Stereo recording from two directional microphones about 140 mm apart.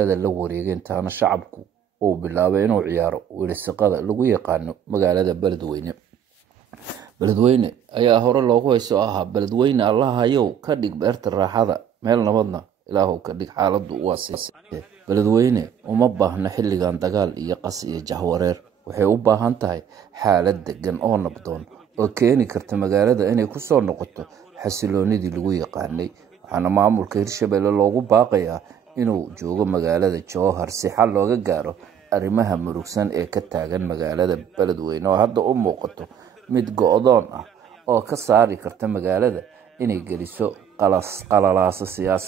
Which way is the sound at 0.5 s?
15° right (ahead or behind).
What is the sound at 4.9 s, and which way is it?
Speech, 25° right (ahead or behind).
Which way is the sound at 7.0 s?
25° right (ahead or behind).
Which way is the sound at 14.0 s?
40° right (ahead or behind).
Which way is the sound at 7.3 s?
45° right (ahead or behind).